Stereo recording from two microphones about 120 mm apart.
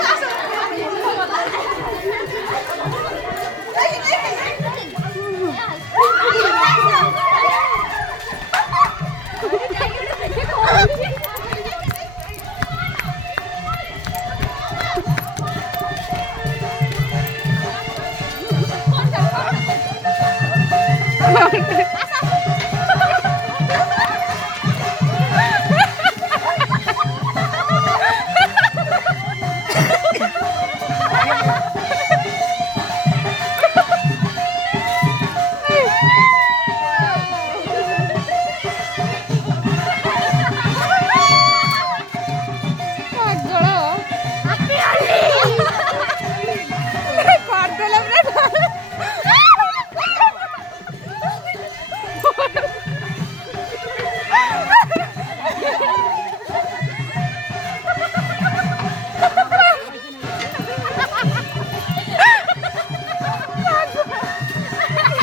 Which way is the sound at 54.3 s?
5° right (ahead or behind).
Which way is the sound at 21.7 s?
10° right (ahead or behind).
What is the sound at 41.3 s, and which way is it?
Music, centre (ahead or behind).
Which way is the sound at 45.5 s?
5° right (ahead or behind).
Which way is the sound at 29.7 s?
30° left (ahead or behind).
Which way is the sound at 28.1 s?
Centre (ahead or behind).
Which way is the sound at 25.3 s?
Centre (ahead or behind).